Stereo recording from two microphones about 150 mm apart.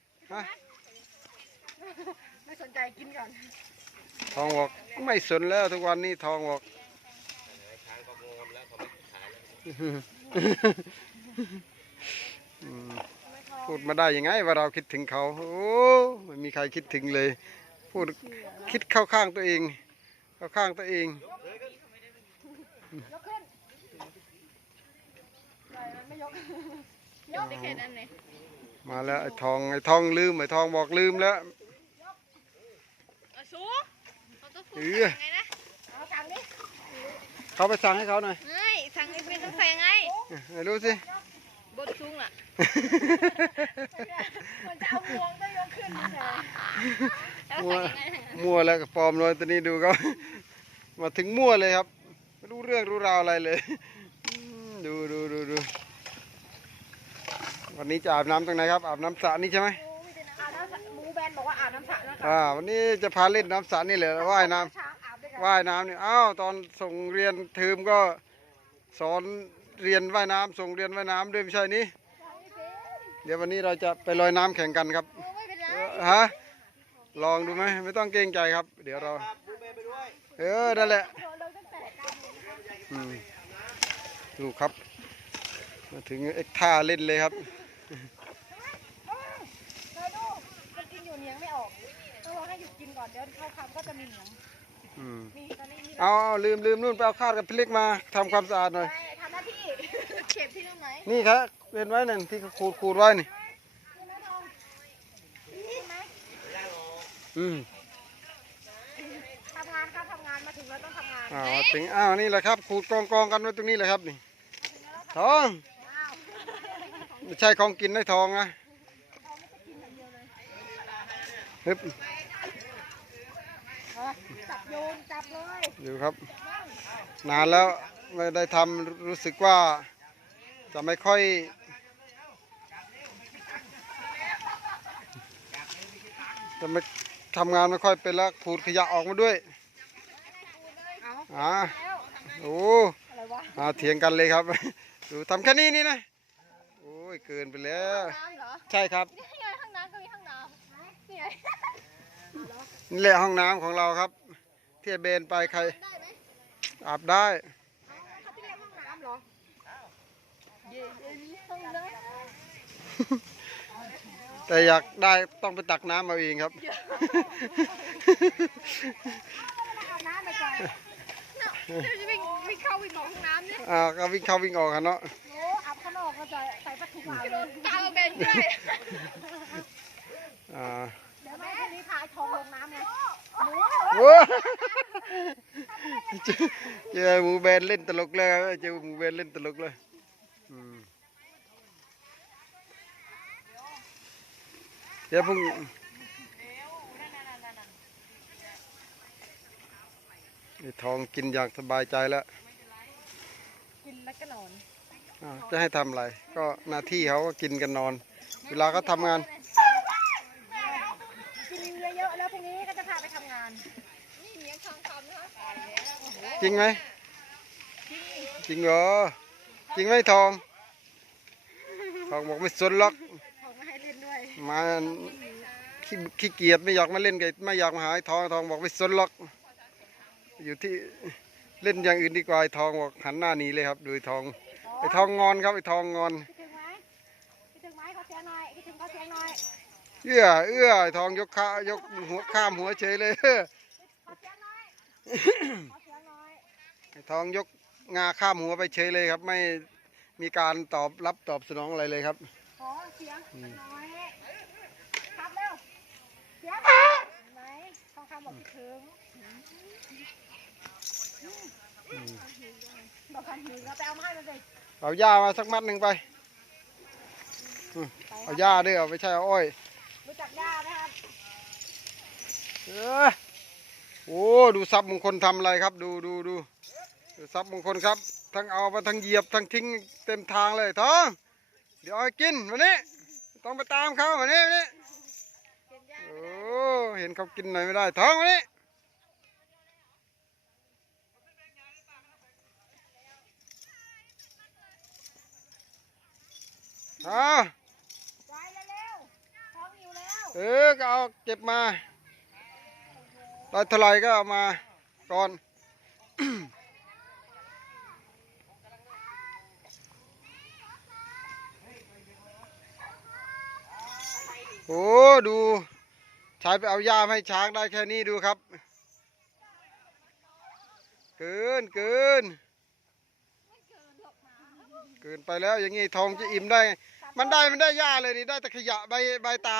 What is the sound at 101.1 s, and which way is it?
Speech, 35° left (ahead or behind).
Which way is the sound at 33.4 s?
50° left (ahead or behind).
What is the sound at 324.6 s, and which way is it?
A man's voice, 15° left (ahead or behind).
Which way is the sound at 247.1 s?
25° left (ahead or behind).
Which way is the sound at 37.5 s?
15° left (ahead or behind).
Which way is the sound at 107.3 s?
35° left (ahead or behind).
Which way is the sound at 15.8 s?
20° left (ahead or behind).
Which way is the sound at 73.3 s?
30° left (ahead or behind).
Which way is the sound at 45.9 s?
25° left (ahead or behind).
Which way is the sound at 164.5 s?
30° left (ahead or behind).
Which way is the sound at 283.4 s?
15° left (ahead or behind).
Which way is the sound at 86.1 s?
Centre (ahead or behind).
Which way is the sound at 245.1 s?
35° left (ahead or behind).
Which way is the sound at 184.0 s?
35° left (ahead or behind).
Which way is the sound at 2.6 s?
90° left.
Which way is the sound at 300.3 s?
30° left (ahead or behind).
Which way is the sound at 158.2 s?
30° right (ahead or behind).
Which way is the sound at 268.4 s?
30° left (ahead or behind).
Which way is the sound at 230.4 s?
10° left (ahead or behind).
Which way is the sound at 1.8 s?
75° left (ahead or behind).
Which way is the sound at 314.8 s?
25° left (ahead or behind).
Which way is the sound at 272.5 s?
70° left (ahead or behind).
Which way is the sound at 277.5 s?
5° left (ahead or behind).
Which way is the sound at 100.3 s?
25° left (ahead or behind).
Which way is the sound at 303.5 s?
25° left (ahead or behind).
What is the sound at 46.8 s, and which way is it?
Speech, 5° left (ahead or behind).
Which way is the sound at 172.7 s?
60° left (ahead or behind).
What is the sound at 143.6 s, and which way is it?
Speech, 5° left (ahead or behind).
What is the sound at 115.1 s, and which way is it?
Speech, 35° left (ahead or behind).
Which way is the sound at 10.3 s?
35° left (ahead or behind).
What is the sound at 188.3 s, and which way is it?
Speech, 15° left (ahead or behind).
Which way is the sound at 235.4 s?
10° left (ahead or behind).